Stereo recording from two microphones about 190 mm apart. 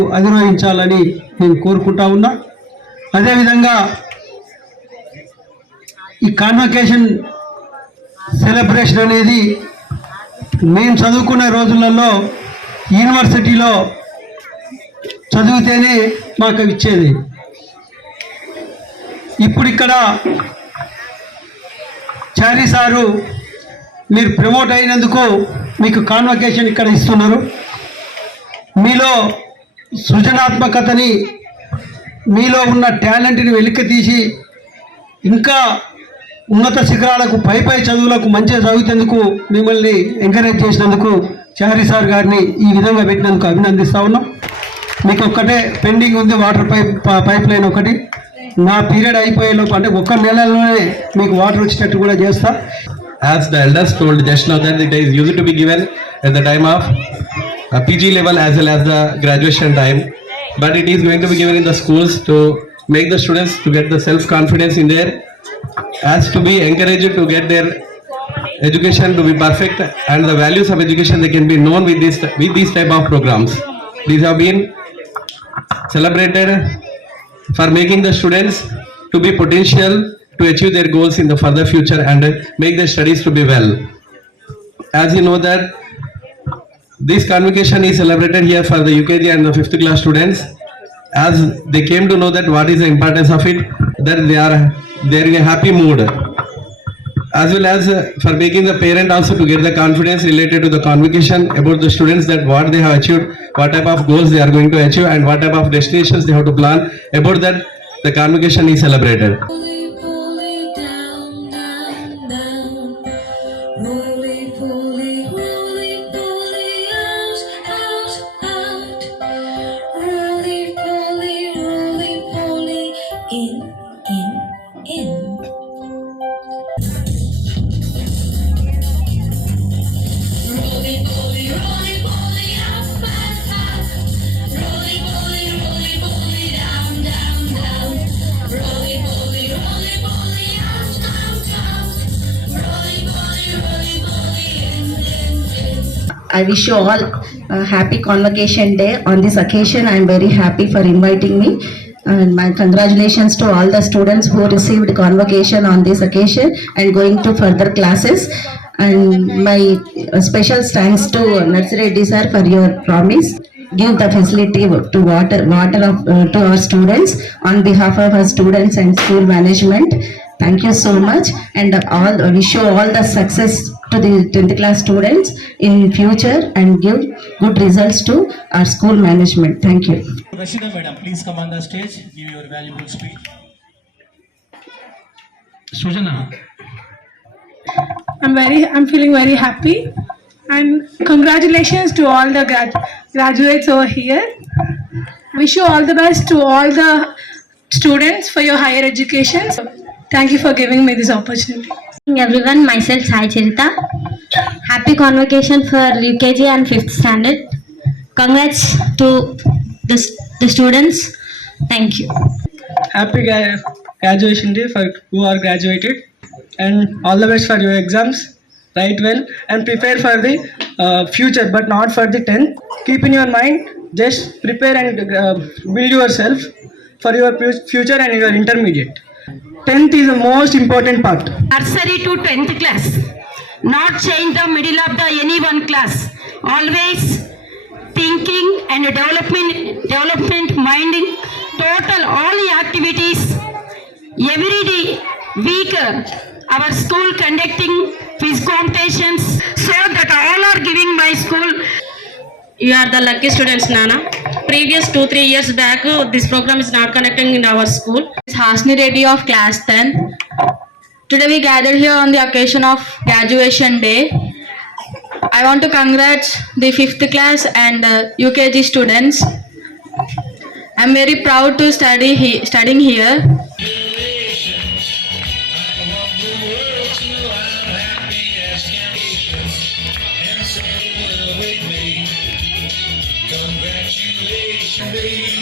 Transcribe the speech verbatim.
అధిరోహించాలని నేను కోరుకుంటా ఉన్నా. అదేవిధంగా ఈ కాన్వకేషన్ సెలబ్రేషన్ అనేది మేము చదువుకునే రోజులలో యూనివర్సిటీలో చదివితేనే మాకు ఇచ్చేది. ఇప్పుడు ఇక్కడ చారీ సారు మీరు ప్రమోట్ అయినందుకు మీకు కాన్వకేషన్ ఇక్కడ ఇస్తున్నారు. మీలో సృజనాత్మకతని, మీలో ఉన్న టాలెంట్ని వెలికి తీసి ఇంకా ఉన్నత శిఖరాలకు పై పై చదువులకు మంచిగా చదివేందుకు మిమ్మల్ని ఎంకరేజ్ చేసినందుకు చారీ సార్ గారిని ఈ విధంగా పెట్టినందుకు అభినందిస్తూ ఉన్నాం. మీకు ఒక్కటే పెండింగ్ ఉంది, వాటర్ పైప్ పైప్ లైన్ ఒకటి. నా పీరియడ్ అయిపోయేలోపు అంటే ఒక్క నెలలోనే మీకు వాటర్ వచ్చేటట్టు కూడా చేస్తా. As the elders told just now that it is used to be given at the time of uh, P G level as well as the graduation time, but it is going to be given in the schools to make the students to get the self confidence in their, as to be encouraged to get their education to be perfect and the values of education they can be known with this with these type of programs. These have been celebrated for making the students to be potential to achieve their goals in the further future and make their studies to be well. As you know that this convocation is celebrated here for the U K G and the fifth class students, as they came to know that what is the importance of it, that they are they are in a happy mood, as well as uh, for making the parent also to get the confidence related to the convocation about the students, that what they have achieved, what type of goals they are going to achieve and what type of destinations they have to plan. About that the convocation is celebrated. I wish you all a happy convocation day. On this occasion, I am very happy for inviting me, and my congratulations to all the students who received convocation on this occasion and going to further classes. And my special thanks to Narsireddy sir for your promise. Give the facility to water, water of, uh, to our students on behalf of our students and school management. Thank you so much, and all wish you all the success to the tenth class students in future and give good results to our school management. Thank you. Rashida madam, please come on the stage, give your valuable speech. Sujana, I'm very I'm feeling very happy, and congratulations to all the grad graduates over here. Wish you all the best to all the students for your higher education. Thank you for giving me this opportunity. Everyone, myself Sai Charita. Happy convocation for U K G and fifth standard. Congrats to the, the students. Thank you. Happy graduation day for who are graduated, and all the best for your exams. Write well and prepare for the uh, future, but not for the tenth. Keep in your mind, just prepare and uh, build yourself for your future and your intermediate. tenth is the most important part. Nursery to tenth class. Not change the middle of the any one class. Always thinking and development, development minding, total all the activities. Every day, week, our school conducting quiz competitions, so that all are giving my school. You are the lucky students, Nana. Previous two three years back, this program is not conducting in our school. It's Hasni Reddy of class tenth. Today we gathered here on the occasion of graduation day. I want to congratulate the fifth class and uh, U K G students. I'm very proud to study he studying here. Congratulations.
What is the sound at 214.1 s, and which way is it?
A man's voice, 20° right (ahead or behind).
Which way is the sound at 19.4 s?
25° right (ahead or behind).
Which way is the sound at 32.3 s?
25° right (ahead or behind).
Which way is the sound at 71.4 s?
30° right (ahead or behind).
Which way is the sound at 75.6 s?
30° right (ahead or behind).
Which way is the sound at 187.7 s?
20° right (ahead or behind).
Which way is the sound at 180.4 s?
40° left (ahead or behind).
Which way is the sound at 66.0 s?
30° right (ahead or behind).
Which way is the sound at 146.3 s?
20° right (ahead or behind).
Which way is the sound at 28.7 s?
25° right (ahead or behind).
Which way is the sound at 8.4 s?
25° right (ahead or behind).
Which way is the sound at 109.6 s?
60° right (ahead or behind).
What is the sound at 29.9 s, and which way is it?
A man's voice, 25° right (ahead or behind).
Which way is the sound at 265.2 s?
30° right (ahead or behind).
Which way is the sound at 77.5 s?
30° right (ahead or behind).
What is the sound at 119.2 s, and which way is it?
Music, 55° right (ahead or behind).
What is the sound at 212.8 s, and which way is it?
Speech, 20° right (ahead or behind).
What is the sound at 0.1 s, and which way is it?
A man's voice, 25° right (ahead or behind).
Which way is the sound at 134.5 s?
55° right (ahead or behind).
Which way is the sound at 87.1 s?
30° right (ahead or behind).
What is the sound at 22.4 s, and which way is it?
A man's voice, 25° right (ahead or behind).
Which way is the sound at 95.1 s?
30° right (ahead or behind).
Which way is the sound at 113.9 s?
65° right (ahead or behind).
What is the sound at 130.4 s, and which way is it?
Music, 50° right (ahead or behind).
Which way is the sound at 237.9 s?
35° right (ahead or behind).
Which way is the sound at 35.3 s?
25° right (ahead or behind).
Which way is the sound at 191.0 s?
25° right (ahead or behind).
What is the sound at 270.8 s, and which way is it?
Speech, 30° right (ahead or behind).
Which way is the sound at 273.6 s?
60° right (ahead or behind).